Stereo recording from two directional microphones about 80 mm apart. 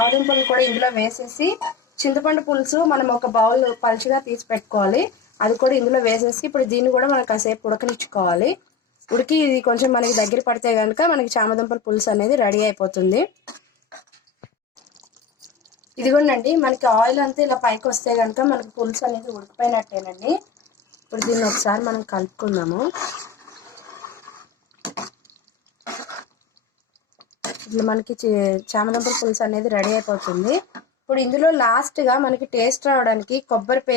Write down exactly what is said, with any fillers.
తాలింపులు కూడా ఇందులో వేసేసి చింతపండు పులుసు మనం ఒక బౌల్ పలుచగా తీసి పెట్టుకోవాలి. అది కూడా ఇందులో వేసేసి ఇప్పుడు దీన్ని కూడా మనం కాసేపు ఉడకనిచ్చుకోవాలి. ఉడికి ఇది కొంచెం మనకి దగ్గర పడితే కనుక మనకి చామదుంపల పులుసు అనేది రెడీ అయిపోతుంది. ఇదిగోండి మనకి ఆయిల్ అంతా ఇలా పైకి వస్తే కనుక మనకి పులుసు అనేది ఉడికిపోయినట్టేనండి. ఇప్పుడు దీన్ని ఒకసారి మనం కలుపుకుందాము. ఇట్లా మనకి చామదుంపల పులుసు అనేది రెడీ అయిపోతుంది. ఇప్పుడు ఇందులో లాస్ట్గా మనకి టేస్ట్ రావడానికి కొబ్బరి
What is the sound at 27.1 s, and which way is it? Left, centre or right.
Speech, left.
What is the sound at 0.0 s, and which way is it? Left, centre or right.
A woman's voice, left.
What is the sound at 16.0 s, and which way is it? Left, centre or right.
A woman's voice, centre.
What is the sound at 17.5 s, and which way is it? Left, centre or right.
Speech, left.